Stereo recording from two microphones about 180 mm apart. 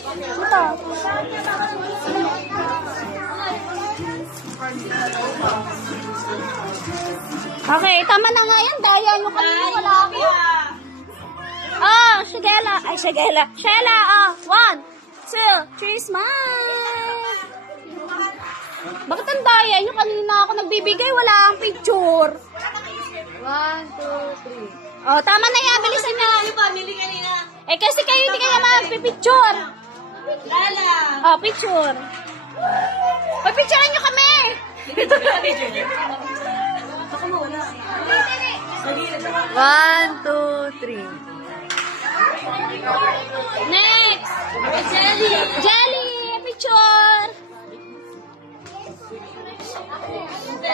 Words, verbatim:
Okay, tama na nga yan. Daya nyo kami. Wala ako. Oh, Shigela. Ay, Shigela. Shela, oh. One, two, three, smile. Bakit ang daya nyo? Kanina ako nagbibigay. Wala ang picture. One, two, three. Oh, tama na yan. Bilisan nyo. Family kanina. Eh, kasi kayo hindi kayo mapipicture. Lala. Oh, picture. Pagpicturean nyo kami. One, two, three. Next. Jelly. Jelly. Picture.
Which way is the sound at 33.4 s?
5° left (ahead or behind).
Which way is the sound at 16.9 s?
15° right (ahead or behind).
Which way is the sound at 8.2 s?
15° left (ahead or behind).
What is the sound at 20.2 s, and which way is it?
A woman's voice, 10° right (ahead or behind).